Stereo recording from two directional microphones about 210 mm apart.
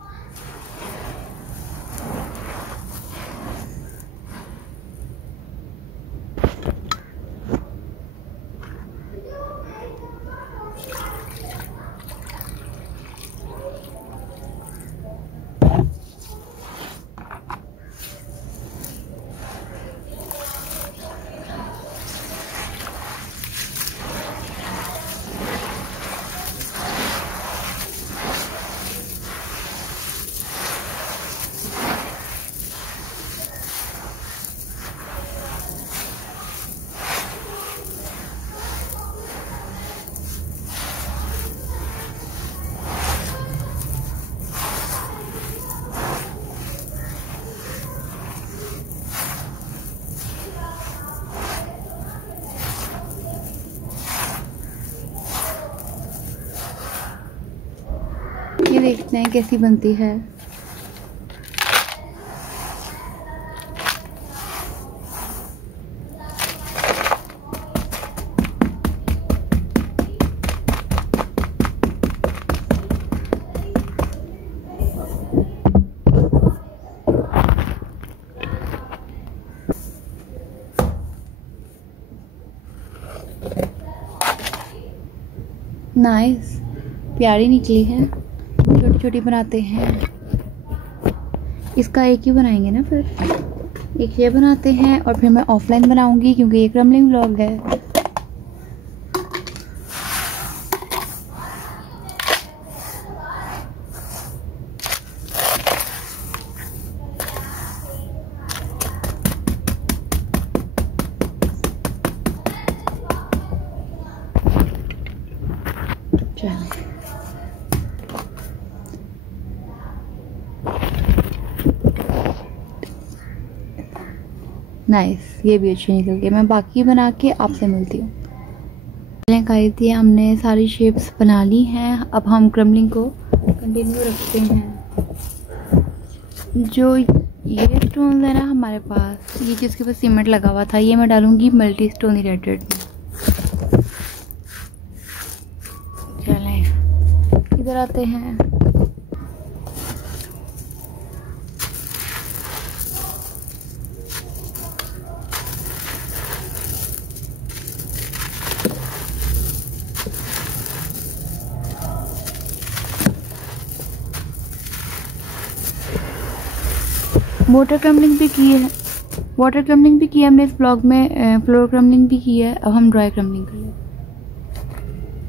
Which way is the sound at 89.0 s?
35° right (ahead or behind).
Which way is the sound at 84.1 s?
5° left (ahead or behind).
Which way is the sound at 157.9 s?
Centre (ahead or behind).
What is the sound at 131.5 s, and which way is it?
A woman's voice, 10° left (ahead or behind).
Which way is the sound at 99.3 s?
20° right (ahead or behind).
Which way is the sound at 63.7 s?
5° left (ahead or behind).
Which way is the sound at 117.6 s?
20° right (ahead or behind).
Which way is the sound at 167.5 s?
10° left (ahead or behind).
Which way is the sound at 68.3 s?
Centre (ahead or behind).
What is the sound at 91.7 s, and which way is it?
A woman's voice, 50° right (ahead or behind).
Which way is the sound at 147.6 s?
Centre (ahead or behind).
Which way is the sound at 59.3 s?
50° right (ahead or behind).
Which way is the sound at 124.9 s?
50° right (ahead or behind).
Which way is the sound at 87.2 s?
30° right (ahead or behind).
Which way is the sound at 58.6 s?
45° right (ahead or behind).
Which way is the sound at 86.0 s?
50° right (ahead or behind).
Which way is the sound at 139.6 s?
45° left (ahead or behind).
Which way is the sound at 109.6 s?
Centre (ahead or behind).